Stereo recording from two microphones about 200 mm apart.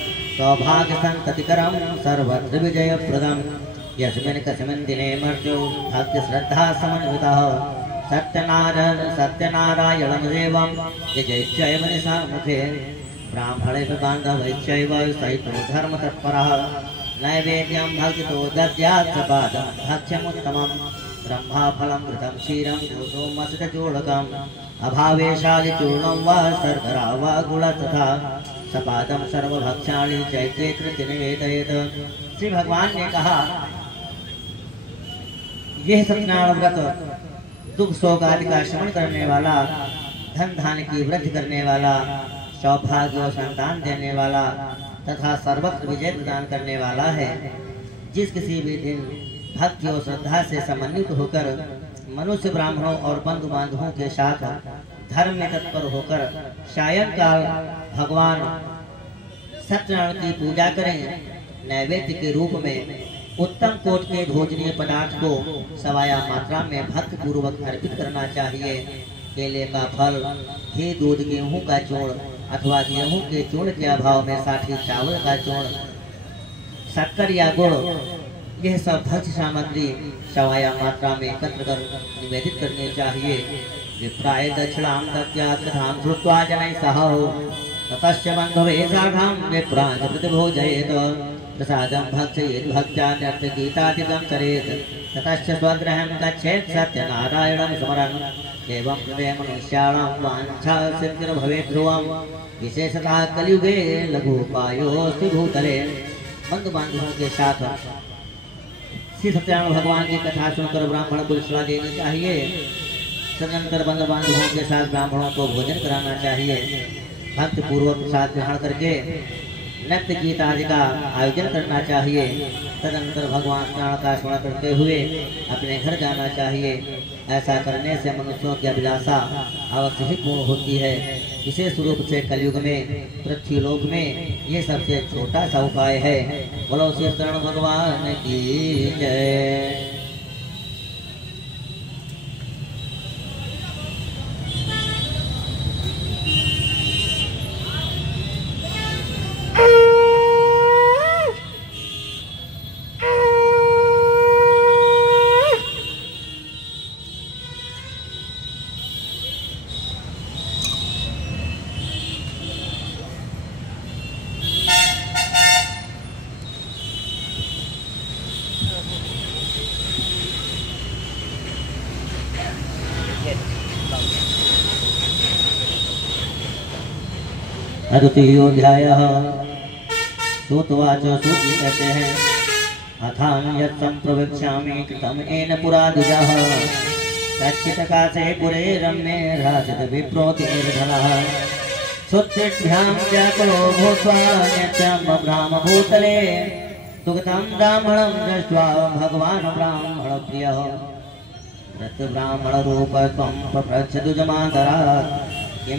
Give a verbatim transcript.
सौभाग्य संततिकरं सर्वत्र विजयप्रदं यस्मिन् कस्मिन् दिने मर्त्यो भक्ति श्रद्धा समन्वितः सत्यनारायण सत्यनारायणं देवं विजयश्चैव निशामुखे ब्राह्मणे बान्धवैश्चैव सहितो धर्मतत्परः नैवेद्यं भक्तितो दद्यात् सपादं भक्ष्यमुत्तमं ब्रह्माफलं घृतं क्षीरं दूतो मस्यचूर्णकम् अभावे शालिचूर्णं वा शर्करा वा गुड़ तथा सपादं सर्वभक्षाणि चैत्रे कृत्य निवेदयेत्। श्री भगवान ने कहा यह सत्यनारायण व्रत दुख शोक आदि का शमन करने वाला, धन धान्य की वृद्धि करने वाला, सौभाग्य और संतान देने वाला तथा सर्वत्र विजय प्रदान करने वाला है। जिस किसी भी दिन भक्ति और श्रद्धा से समन्वित होकर मनुष्य ब्राह्मणों और बंधु बांधवों के साथ धर्म में तत्पर होकर सायंकाल भगवान सत्यनारायण की पूजा करें, नैवेद्य के रूप में उत्तम कोट के भोजनीय पदार्थ को सवाया मात्रा में भक्ति पूर्वक अर्पित करना चाहिए। केले का फल, घी, दूध, गेहूं का चूर्ण अथवा गेहूं के चूर्ण के अभाव में साठी चावल का चूर्ण, शक्कर या गुड़, यह सब भक्ष्य सामग्री सवाया मात्रा में एकत्र कर निवेदित करनी चाहिए। विप्राय दक्षिणां दत्यात्कथां श्रुत्वा जनैः सह ततस्य बन्धवे सार्धं विप्रां च प्रतिभोजयेत् प्रसादं भक्षयेत् भक्त्या नृत्यगीतादिकं करेत् ततस्य स्वगृहं गच्छेत् सत्यनारायणं स्मरन् एवं कृते मनुष्याणां वाञ्छा सिद्धिर्भवेत् ध्रुवं विशेषतः कलियुगे लघुपायोऽस्ति भूतले। बंधु बांधवों के साथ श्री सत्यनारायण भगवान की कथा सुनकर ब्राह्मण को सलाह देनी चाहिए। तदनंतर बंधु बांधवों के साथ ब्राह्मणों को भोजन कराना चाहिए। भक्ति पूर्वक प्रसाद ग्रहण करके नृत्य गीत आदि का आयोजन करना चाहिए। तदनंतर भगवान सत्यनारायण का स्मरण करते हुए अपने घर जाना चाहिए। ऐसा करने से मनुष्यों की अभिलाषा अवश्य ही पूर्ण होती है। विशेष रूप से कलयुग में पृथ्वीलोक में ये सबसे छोटा सा उपाय है। बोलो श्री सत्यनारायण भगवान की जय। द्वितीयोऽध्यायः। सूतवाच, सूत कहते हैं अथान्यत् संप्रवक्ष्यामि कृतं येन पुरा द्विजः कच्चित्काशे पुरे रम्ये राजत् विप्रोति निर्धनः श्रुत्यभ्यां व्याकुलो भूत्वा नित्यं बभ्राम भूतले दुःखितं ब्राह्मणं दृष्ट्वा भगवान् ब्राह्मणप्रियः ब्राह्मणरूपत्वं पप्रच्छ द्विजमातरात्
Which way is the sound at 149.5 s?
35° right (ahead or behind).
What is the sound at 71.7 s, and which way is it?
Speech, 50° right (ahead or behind).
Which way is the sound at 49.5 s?
50° right (ahead or behind).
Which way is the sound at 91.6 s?
50° right (ahead or behind).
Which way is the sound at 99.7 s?
50° right (ahead or behind).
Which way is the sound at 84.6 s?
50° right (ahead or behind).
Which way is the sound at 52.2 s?
50° right (ahead or behind).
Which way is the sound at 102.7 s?
50° right (ahead or behind).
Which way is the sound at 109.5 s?
50° right (ahead or behind).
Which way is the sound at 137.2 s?
50° right (ahead or behind).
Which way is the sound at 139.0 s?
50° right (ahead or behind).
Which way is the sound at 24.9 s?
50° right (ahead or behind).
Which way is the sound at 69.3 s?
50° right (ahead or behind).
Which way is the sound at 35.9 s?
50° right (ahead or behind).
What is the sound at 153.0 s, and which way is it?
Shofar, 35° right (ahead or behind).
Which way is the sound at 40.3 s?
50° right (ahead or behind).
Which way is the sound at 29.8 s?
50° right (ahead or behind).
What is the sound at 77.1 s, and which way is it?
Speech, 50° right (ahead or behind).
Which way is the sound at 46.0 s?
50° right (ahead or behind).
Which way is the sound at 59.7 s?
50° right (ahead or behind).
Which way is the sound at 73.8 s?
50° right (ahead or behind).